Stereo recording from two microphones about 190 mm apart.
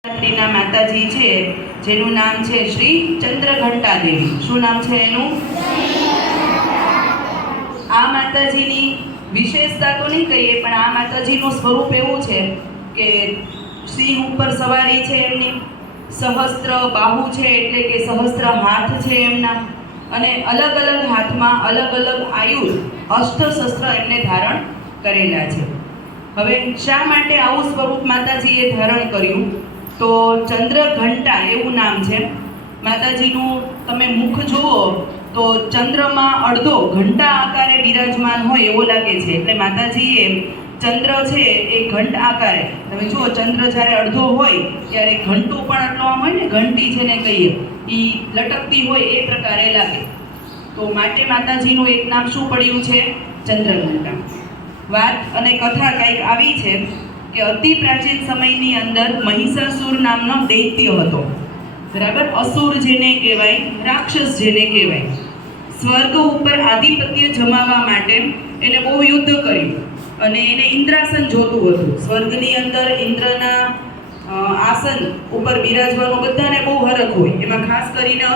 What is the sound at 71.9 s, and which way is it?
A man's voice, 40° left (ahead or behind).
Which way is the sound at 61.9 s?
25° left (ahead or behind).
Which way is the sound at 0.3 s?
20° right (ahead or behind).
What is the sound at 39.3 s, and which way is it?
A man's voice, 10° right (ahead or behind).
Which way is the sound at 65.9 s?
50° left (ahead or behind).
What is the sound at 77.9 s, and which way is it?
Speech, 70° left (ahead or behind).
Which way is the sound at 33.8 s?
20° right (ahead or behind).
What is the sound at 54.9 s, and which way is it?
A man's voice, 20° right (ahead or behind).